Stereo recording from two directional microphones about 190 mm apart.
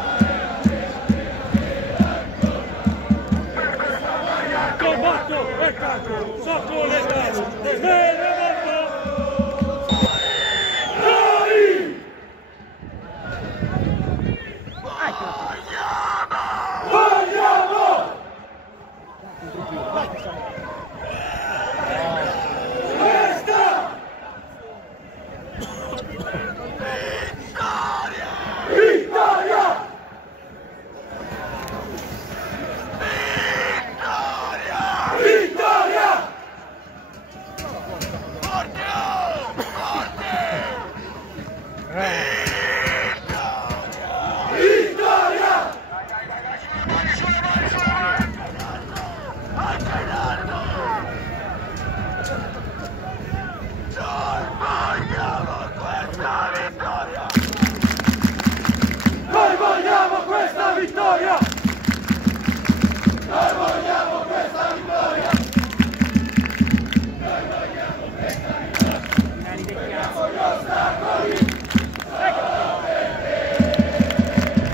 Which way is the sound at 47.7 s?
15° left (ahead or behind).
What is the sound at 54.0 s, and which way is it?
Crowd, centre (ahead or behind).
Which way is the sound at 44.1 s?
30° left (ahead or behind).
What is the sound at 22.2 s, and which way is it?
Battle cry, 50° left (ahead or behind).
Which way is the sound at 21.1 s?
45° left (ahead or behind).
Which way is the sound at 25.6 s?
30° left (ahead or behind).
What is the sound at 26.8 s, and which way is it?
Crowd, 5° left (ahead or behind).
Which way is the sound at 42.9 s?
15° left (ahead or behind).